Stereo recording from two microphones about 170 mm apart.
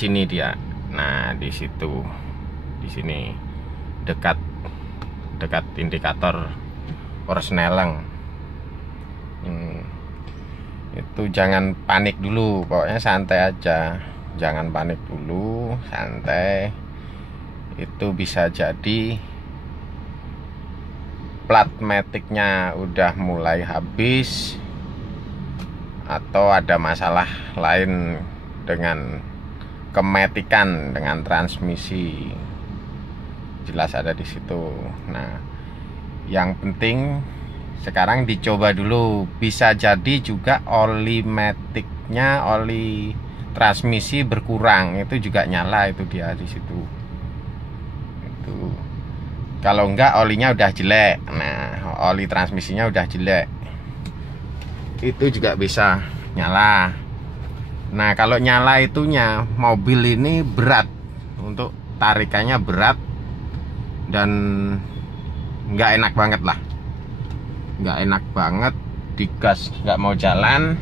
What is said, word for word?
Sini dia. Nah, di situ. Di sini dekat dekat indikator Persneleng. Hmm. Itu jangan panik dulu, pokoknya santai aja. Jangan panik dulu, santai. Itu bisa jadi plat metiknya udah mulai habis, atau ada masalah lain dengan kemetikan, dengan transmisi, jelas ada di situ. Nah, yang penting sekarang dicoba dulu. Bisa jadi juga oli metiknya, oli transmisi berkurang, itu juga nyala, itu dia di situ. Itu kalau enggak olinya udah jelek. Nah, oli transmisinya udah jelek, itu juga bisa nyala. Nah, kalau nyala itunya, mobil ini berat, untuk tarikannya berat dan nggak enak banget lah, nggak enak banget, digas nggak mau jalan.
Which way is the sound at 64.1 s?
15° right (ahead or behind).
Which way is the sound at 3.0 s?
5° right (ahead or behind).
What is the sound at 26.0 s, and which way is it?
Speech, centre (ahead or behind).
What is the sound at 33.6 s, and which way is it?
Speech, 5° right (ahead or behind).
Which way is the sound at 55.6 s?
5° right (ahead or behind).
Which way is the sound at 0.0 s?
5° right (ahead or behind).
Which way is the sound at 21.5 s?
Centre (ahead or behind).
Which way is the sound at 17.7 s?
5° right (ahead or behind).